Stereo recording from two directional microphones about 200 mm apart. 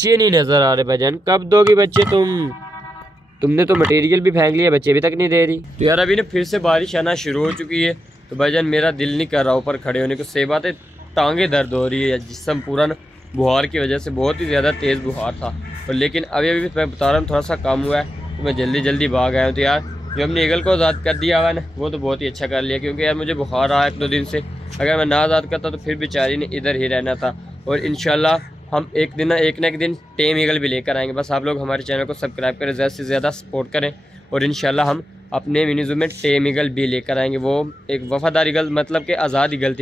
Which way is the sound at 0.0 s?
20° right (ahead or behind).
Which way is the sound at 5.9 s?
Centre (ahead or behind).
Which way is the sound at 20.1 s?
Centre (ahead or behind).